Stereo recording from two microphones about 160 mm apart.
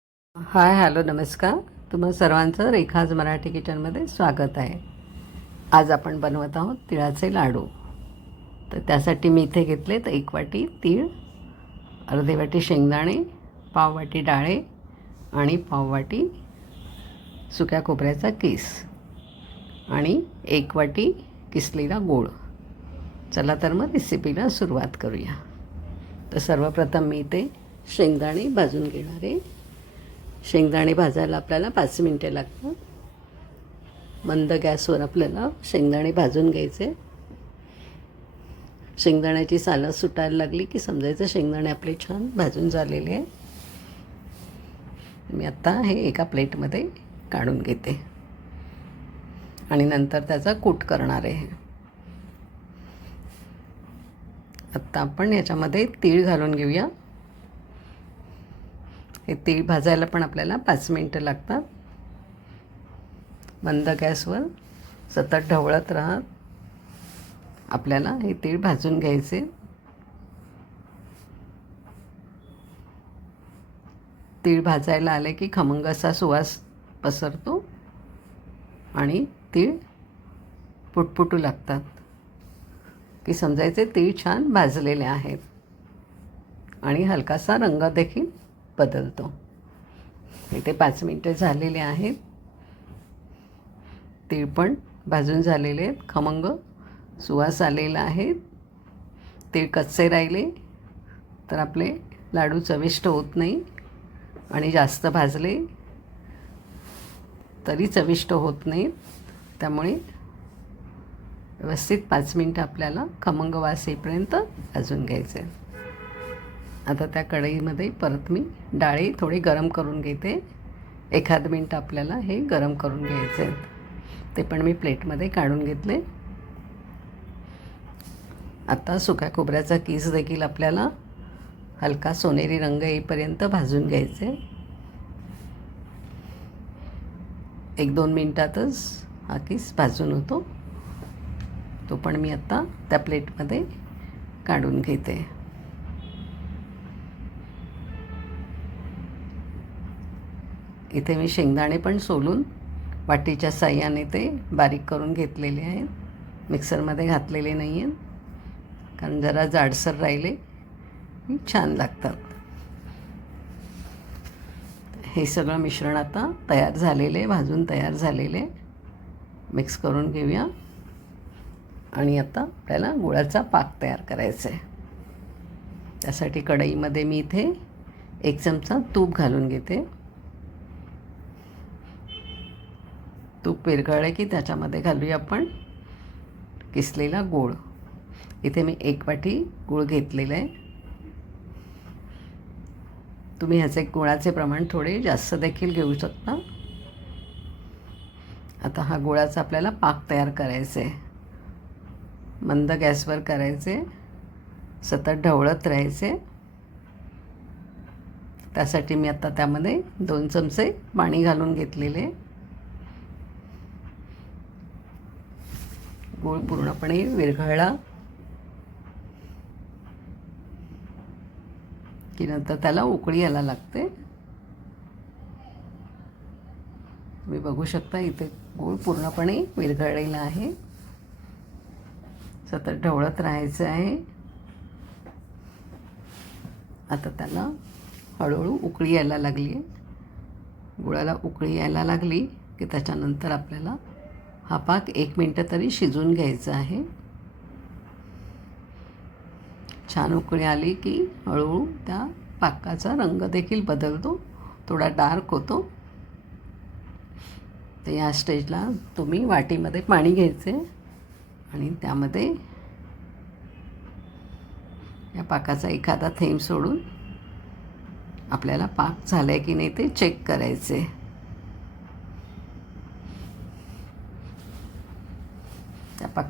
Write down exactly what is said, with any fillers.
Hi hello नमस्कार. तुम्हा सर्वांचं रेखाज मराठी किचनमध्ये स्वागत आहे. आज आपण बनवत आहोत तिळाचे लाडू. तर त्यासाठी मी इथे घेतलेत एक वाटी तीळ, अर्धी वाटी शेंगदाणे, पाव वाटी डाळे आणि पाव वाटी सुक्या खोबऱ्याचा किस आणि एक वाटी किसलेला गोळ. चला तर मग रेसिपीला सुरुवात करूया. तर सर्वप्रथम मी इथे शेंगदाणे भाजून घेणार आहे. शेंगदाणे भाजायला आपल्याला पाच मिनटे लागतात. मंद गॅसवर आपल्याला शेंगदाणे भाजून घ्यायचे. शेंगदाण्याची सालं सुटायला लागली की समजायचं शेंगदाणे आपले छान भाजून झालेले आहे. मी आत्ता हे एका प्लेटमध्ये काढून घेते आणि नंतर त्याचा कूट करणार आहे. आत्ता आपण याच्यामध्ये तीळ घालून घेऊया. हे तीळ भाजायला पण आपल्याला पाच मिनटं लागतात. मंद गॅसवर सतत ढवळत राहत आपल्याला हे तीळ भाजून घ्यायचे. तीळ भाजायला आले की खमंग असा सुवास पसरतो आणि तीळ पुटपुटू लागतात की समजायचे तीळ छान भाजलेले आहेत आणि हलकासा रंग देखील बदलतो. इथे पाच मिनटं झालेले आहेत. तीळ पण भाजून झालेले आहेत. खमंग सुवास आलेला आहे. तीळ कच्चे राहिले तर आपले लाडू चविष्ट होत नाही आणि जास्त भाजले तरी चविष्ट होत नाहीत. त्यामुळे व्यवस्थित पाच मिनटं आपल्याला खमंग वास येईपर्यंत भाजून घ्यायचे. आता त्या कढईमध्ये परत मी डाळी थोडी गरम करून घेते. एखाद मिनटं आपल्याला हे गरम करून घ्यायचे. ते पण मी प्लेटमध्ये काढून घेतले. आता सुक्या खोबऱ्याचा किस देखील आपल्याला हलका सोनेरी रंग येईपर्यंत भाजून घ्यायचे. एक दोन मिनटातच हा किस भाजून होतो. तो पण मी आत्ता त्या प्लेटमध्ये काढून घेते. इथे मी शेंगदाणे पण सोलून वाटीच्या साह्याने ते बारीक करून घेतलेले आहेत. मिक्सरमध्ये घातलेले नाही आहेत कारण जरा जाडसर राहिले छान लागतात. हे सगळं मिश्रण आता तयार झालेले भाजून तयार झालेले मिक्स करून घेऊया आणि आता आपल्याला गुळाचा पाक तयार करायचा आहे. त्यासाठी कढईमध्ये मी इथे एक चमचा तूप घालून घेते. तूप विरघळले की त्याच्यामध्ये घालूया आपण किसलेला गूळ. इथे मी एक वाटी गूळ घेतलेला आहे. तुम्ही ह्याचे गुळाचे प्रमाण थोडे जास्त देखील घेऊ शकता. आता हा गुळाचा आपल्याला पाक तयार करायचा आहे. मंद गॅसवर करायचे. सतत ढवळत राहायचे. त्यासाठी मी आता त्यामध्ये दोन चमचे पाणी घालून घेतलेले. गूळ पूर्णपणे विरघळला की नंतर त्याला उकळी यायला लागते. तुम्ही बघू शकता इथे गूळ पूर्णपणे विरघळलेला आहे. सतत ढवळत राहायचं आहे. आता त्याला हळूहळू उकळी यायला लागली आहे. गुळाला उकळी यायला लागली की त्याच्यानंतर आपल्याला हा पाक एक मिनटं तरी शिजवून घ्यायचा आहे. छान उकळी आली की हळूहळू त्या पाकाचा रंग देखील बदलतो, थोडा डार्क होतो. तर या स्टेजला तुम्ही वाटीमध्ये पाणी घ्यायचे आणि त्यामध्ये या पाकाचा एखादा थेंब सोडून आपल्याला पाक झाला आहे की नाही ते चेक करायचे. त्या पाकात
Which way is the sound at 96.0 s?
35° right (ahead or behind).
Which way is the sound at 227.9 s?
15° right (ahead or behind).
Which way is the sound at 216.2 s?
30° right (ahead or behind).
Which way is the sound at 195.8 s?
35° right (ahead or behind).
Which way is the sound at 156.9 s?
15° right (ahead or behind).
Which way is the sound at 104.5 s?
10° right (ahead or behind).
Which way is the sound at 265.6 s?
15° right (ahead or behind).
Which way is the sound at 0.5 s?
25° right (ahead or behind).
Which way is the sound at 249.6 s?
15° right (ahead or behind).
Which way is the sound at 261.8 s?
30° right (ahead or behind).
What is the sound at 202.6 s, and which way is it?
A woman's voice, 15° right (ahead or behind).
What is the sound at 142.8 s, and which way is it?
A woman's voice, 15° right (ahead or behind).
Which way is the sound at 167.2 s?
40° right (ahead or behind).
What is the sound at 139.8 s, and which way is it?
A woman's voice, 35° right (ahead or behind).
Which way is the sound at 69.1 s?
10° right (ahead or behind).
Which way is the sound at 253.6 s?
40° right (ahead or behind).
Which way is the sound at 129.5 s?
20° right (ahead or behind).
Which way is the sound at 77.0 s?
35° right (ahead or behind).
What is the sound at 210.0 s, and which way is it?
A woman's voice, 35° right (ahead or behind).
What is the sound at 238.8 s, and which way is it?
Speech, 10° right (ahead or behind).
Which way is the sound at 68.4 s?
10° right (ahead or behind).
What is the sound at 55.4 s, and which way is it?
Speech, 35° right (ahead or behind).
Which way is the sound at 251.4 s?
40° right (ahead or behind).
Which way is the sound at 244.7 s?
15° right (ahead or behind).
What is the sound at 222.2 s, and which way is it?
A woman's voice, 35° right (ahead or behind).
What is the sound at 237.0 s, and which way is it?
Speech, 35° right (ahead or behind).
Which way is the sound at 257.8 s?
15° right (ahead or behind).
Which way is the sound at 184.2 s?
15° right (ahead or behind).